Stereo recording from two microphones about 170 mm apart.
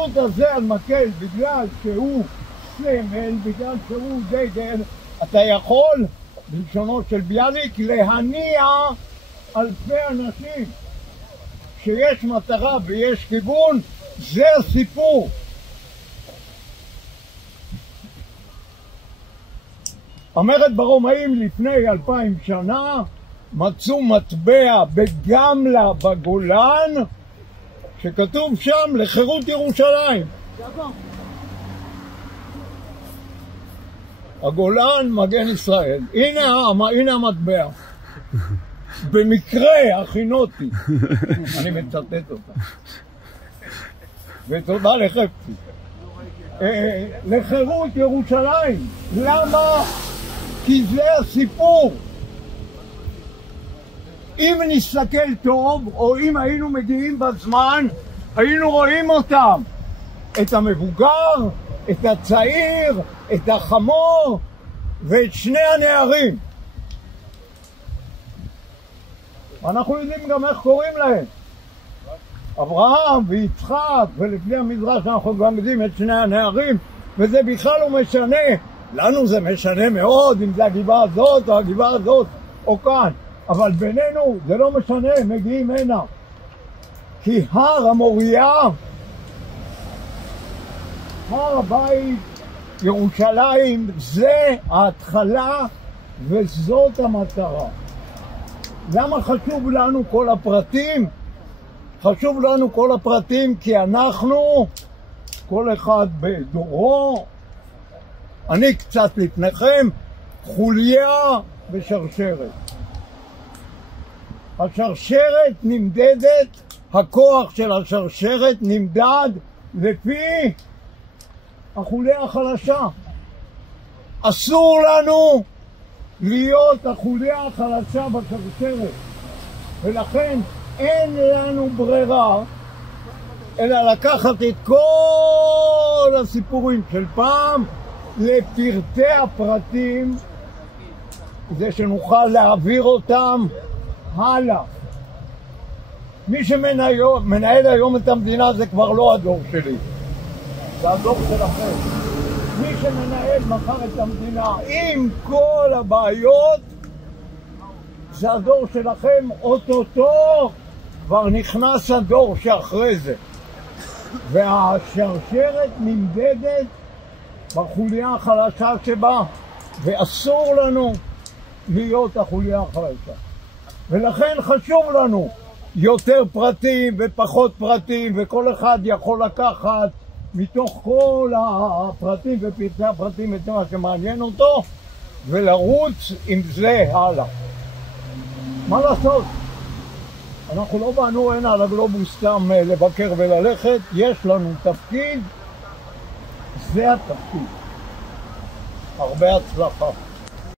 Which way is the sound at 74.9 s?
20° right (ahead or behind).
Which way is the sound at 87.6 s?
20° right (ahead or behind).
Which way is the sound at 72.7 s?
20° right (ahead or behind).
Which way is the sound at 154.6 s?
15° right (ahead or behind).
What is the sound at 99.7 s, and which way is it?
A man's voice, 20° right (ahead or behind).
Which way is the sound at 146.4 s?
25° right (ahead or behind).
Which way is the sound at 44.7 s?
25° right (ahead or behind).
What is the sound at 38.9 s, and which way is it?
A man's voice, 25° right (ahead or behind).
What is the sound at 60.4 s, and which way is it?
Speech, 20° right (ahead or behind).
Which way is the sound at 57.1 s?
5° right (ahead or behind).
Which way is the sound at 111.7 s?
25° right (ahead or behind).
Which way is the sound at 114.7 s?
25° right (ahead or behind).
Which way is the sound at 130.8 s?
20° right (ahead or behind).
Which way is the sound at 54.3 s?
25° right (ahead or behind).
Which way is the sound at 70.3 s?
20° right (ahead or behind).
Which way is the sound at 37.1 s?
30° right (ahead or behind).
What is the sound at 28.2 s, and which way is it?
A man's voice, 30° right (ahead or behind).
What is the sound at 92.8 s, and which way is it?
A man's voice, 25° right (ahead or behind).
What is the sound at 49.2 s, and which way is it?
Speech, 25° right (ahead or behind).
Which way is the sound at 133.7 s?
20° right (ahead or behind).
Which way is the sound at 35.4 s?
25° right (ahead or behind).